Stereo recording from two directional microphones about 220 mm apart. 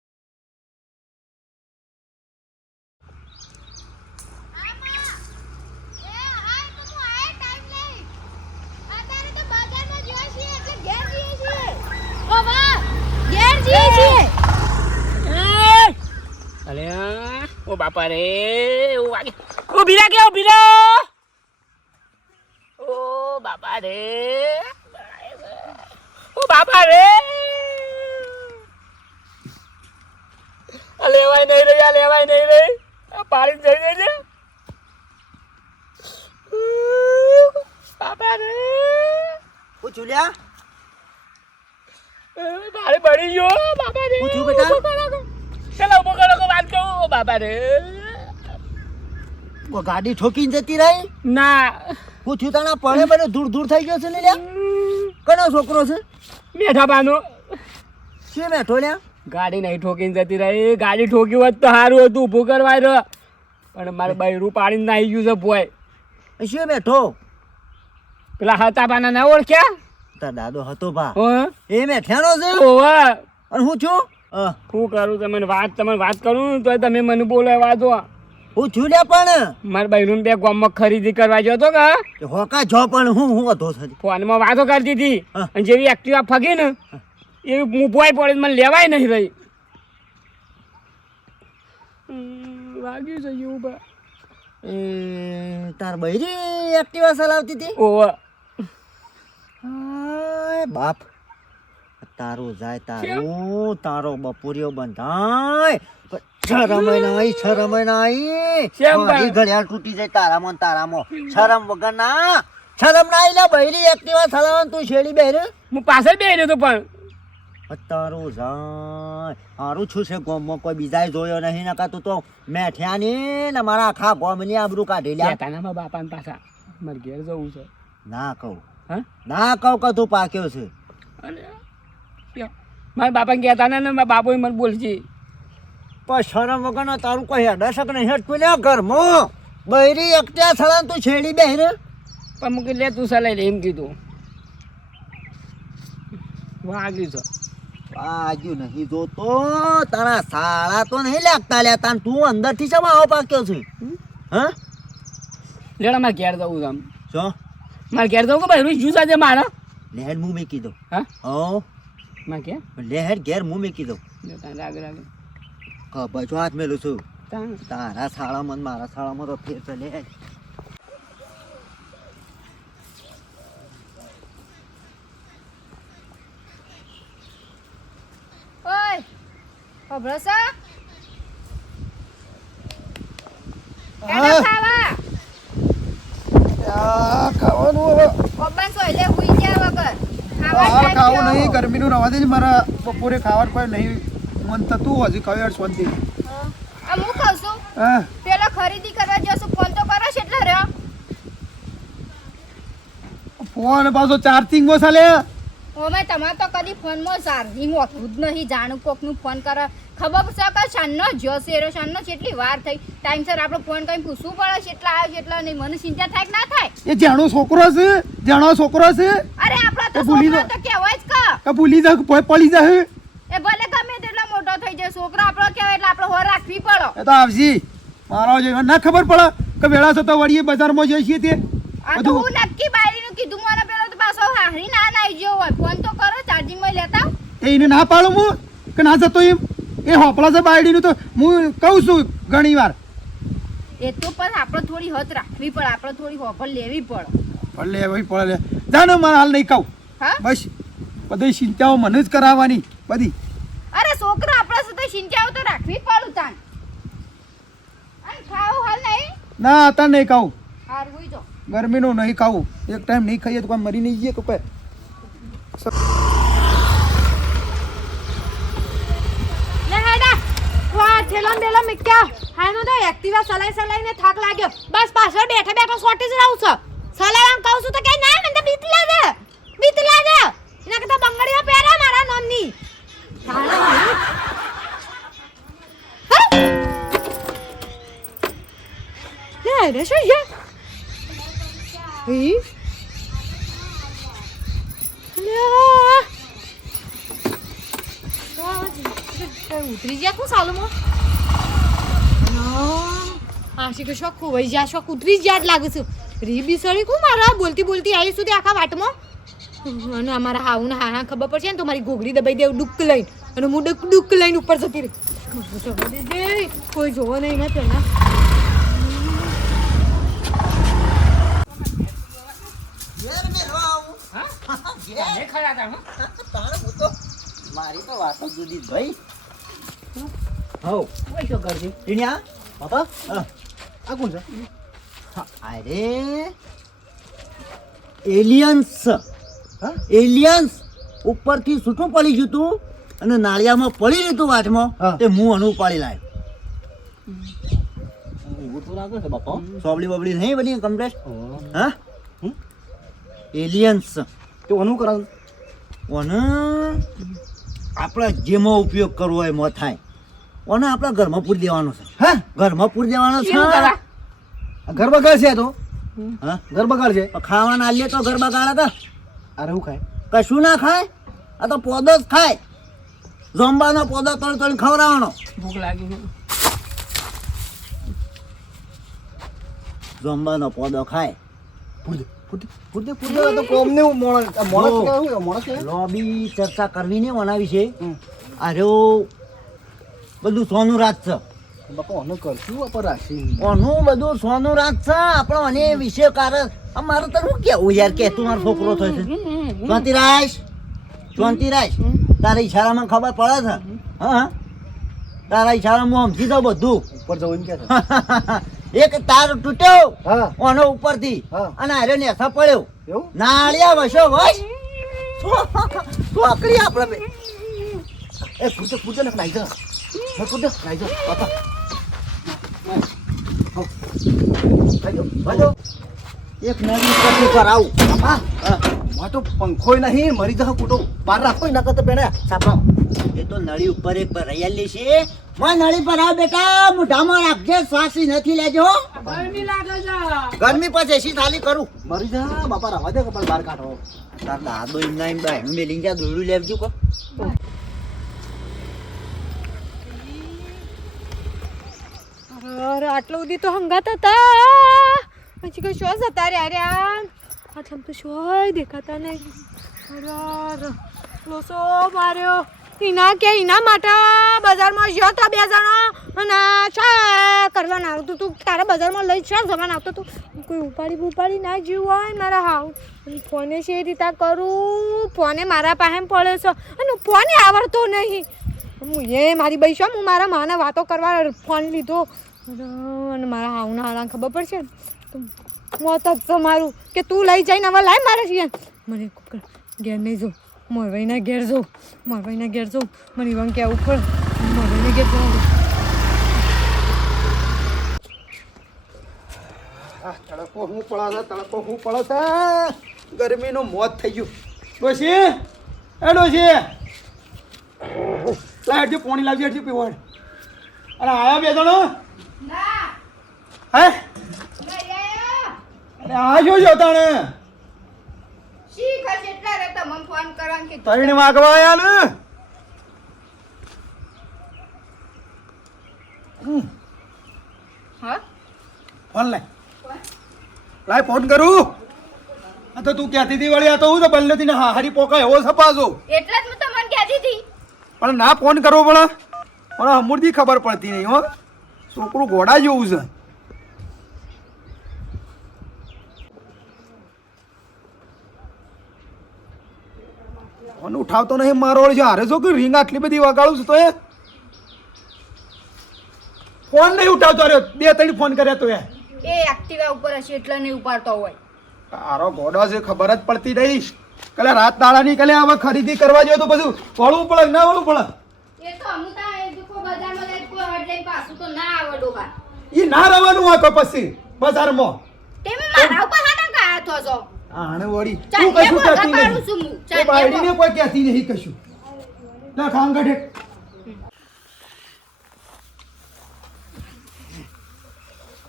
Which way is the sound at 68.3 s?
Centre (ahead or behind).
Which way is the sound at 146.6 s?
Centre (ahead or behind).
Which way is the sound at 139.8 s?
Centre (ahead or behind).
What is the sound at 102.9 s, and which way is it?
A man's voice, centre (ahead or behind).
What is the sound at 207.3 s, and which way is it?
Speech, centre (ahead or behind).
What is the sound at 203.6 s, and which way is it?
Speech, centre (ahead or behind).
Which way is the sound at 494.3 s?
Centre (ahead or behind).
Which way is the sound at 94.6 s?
5° left (ahead or behind).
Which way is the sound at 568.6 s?
Centre (ahead or behind).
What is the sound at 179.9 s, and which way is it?
Speech, 5° left (ahead or behind).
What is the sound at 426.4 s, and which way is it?
Speech, centre (ahead or behind).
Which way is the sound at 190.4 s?
5° left (ahead or behind).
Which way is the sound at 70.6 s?
10° left (ahead or behind).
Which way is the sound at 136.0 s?
10° left (ahead or behind).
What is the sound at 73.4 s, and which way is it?
A man's voice, 10° left (ahead or behind).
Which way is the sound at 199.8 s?
10° left (ahead or behind).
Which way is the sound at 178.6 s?
15° left (ahead or behind).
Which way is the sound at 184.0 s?
Centre (ahead or behind).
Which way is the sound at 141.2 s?
5° left (ahead or behind).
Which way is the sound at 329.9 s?
Centre (ahead or behind).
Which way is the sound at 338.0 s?
Centre (ahead or behind).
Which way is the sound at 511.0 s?
Centre (ahead or behind).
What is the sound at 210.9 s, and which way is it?
A woman's voice, centre (ahead or behind).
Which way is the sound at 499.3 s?
Centre (ahead or behind).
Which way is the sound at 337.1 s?
Centre (ahead or behind).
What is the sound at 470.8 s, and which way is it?
Speech, 5° left (ahead or behind).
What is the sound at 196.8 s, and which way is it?
Speech, centre (ahead or behind).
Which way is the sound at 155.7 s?
5° left (ahead or behind).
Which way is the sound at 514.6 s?
35° right (ahead or behind).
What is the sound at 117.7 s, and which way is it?
A man's voice, 10° left (ahead or behind).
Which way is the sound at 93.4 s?
5° left (ahead or behind).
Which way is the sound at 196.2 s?
Centre (ahead or behind).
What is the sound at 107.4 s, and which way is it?
A man's voice, 10° left (ahead or behind).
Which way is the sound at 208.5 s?
10° left (ahead or behind).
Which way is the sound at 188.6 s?
10° left (ahead or behind).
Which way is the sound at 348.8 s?
5° left (ahead or behind).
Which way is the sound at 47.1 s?
Centre (ahead or behind).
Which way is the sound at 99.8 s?
10° left (ahead or behind).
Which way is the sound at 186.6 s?
Centre (ahead or behind).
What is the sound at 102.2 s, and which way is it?
A man's voice, 5° left (ahead or behind).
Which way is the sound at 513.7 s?
5° left (ahead or behind).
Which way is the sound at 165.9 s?
Centre (ahead or behind).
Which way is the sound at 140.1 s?
15° left (ahead or behind).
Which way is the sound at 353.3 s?
Centre (ahead or behind).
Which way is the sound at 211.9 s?
10° left (ahead or behind).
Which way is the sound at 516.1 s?
Centre (ahead or behind).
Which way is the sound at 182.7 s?
5° left (ahead or behind).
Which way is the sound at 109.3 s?
10° left (ahead or behind).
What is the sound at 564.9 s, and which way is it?
A man's voice, centre (ahead or behind).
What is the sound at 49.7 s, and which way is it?
Speech, centre (ahead or behind).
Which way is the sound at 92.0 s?
Centre (ahead or behind).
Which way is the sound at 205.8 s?
15° left (ahead or behind).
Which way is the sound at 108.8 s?
5° right (ahead or behind).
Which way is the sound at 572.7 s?
Centre (ahead or behind).